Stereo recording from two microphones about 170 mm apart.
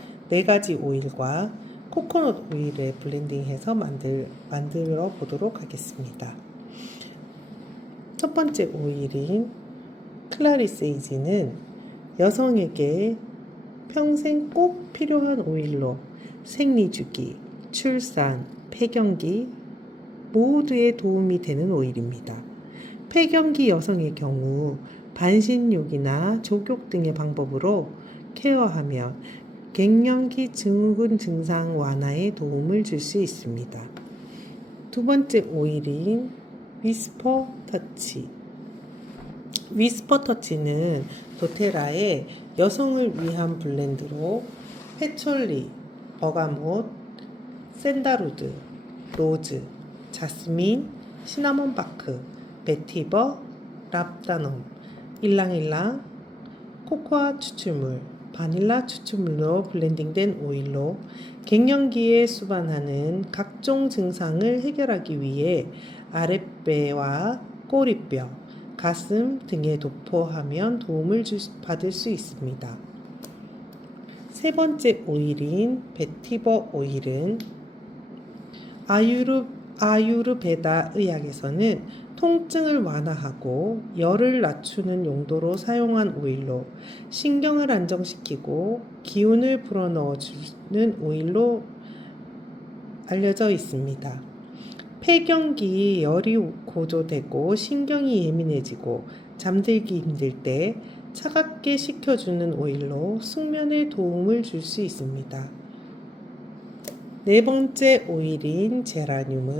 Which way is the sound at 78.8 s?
30° right (ahead or behind).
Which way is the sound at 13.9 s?
45° right (ahead or behind).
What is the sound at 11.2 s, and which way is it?
A woman's voice, 40° right (ahead or behind).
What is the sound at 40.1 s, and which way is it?
A woman's voice, 45° right (ahead or behind).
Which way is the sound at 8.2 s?
50° right (ahead or behind).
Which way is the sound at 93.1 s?
30° right (ahead or behind).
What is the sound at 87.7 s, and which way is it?
Speech, 35° right (ahead or behind).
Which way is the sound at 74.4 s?
40° right (ahead or behind).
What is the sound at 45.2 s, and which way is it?
A woman's voice, 30° right (ahead or behind).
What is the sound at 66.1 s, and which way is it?
A woman's voice, 30° right (ahead or behind).